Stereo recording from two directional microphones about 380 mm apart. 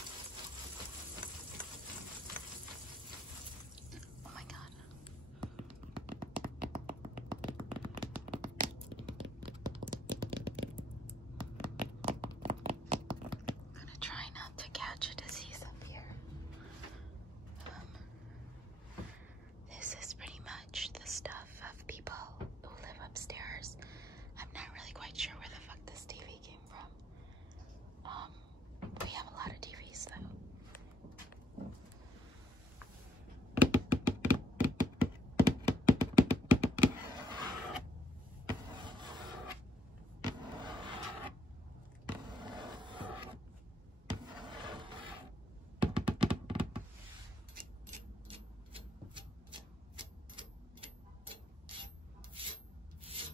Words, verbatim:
Oh my god. I'm gonna try not to catch a disease up here. Um, this is pretty much the stuff of people who live upstairs. I'm not really quite sure where the fuck this T V came from. Um, we have a lot of T Vs though.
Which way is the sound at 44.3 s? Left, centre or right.
Centre.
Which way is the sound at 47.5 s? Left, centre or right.
Centre.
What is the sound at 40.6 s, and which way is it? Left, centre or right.
Vehicle, centre.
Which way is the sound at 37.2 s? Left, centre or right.
Centre.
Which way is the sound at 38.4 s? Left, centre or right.
Centre.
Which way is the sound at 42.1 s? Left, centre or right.
Centre.